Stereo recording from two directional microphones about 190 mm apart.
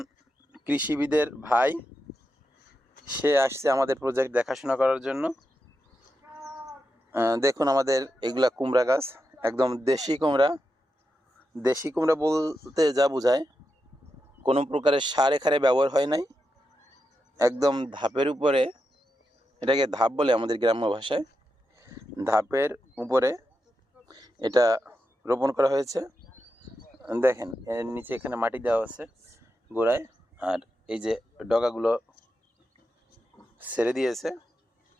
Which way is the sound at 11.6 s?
15° right (ahead or behind).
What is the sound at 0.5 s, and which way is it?
Speech, 10° right (ahead or behind).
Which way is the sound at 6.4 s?
15° right (ahead or behind).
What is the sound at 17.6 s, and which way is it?
A man's voice, 25° right (ahead or behind).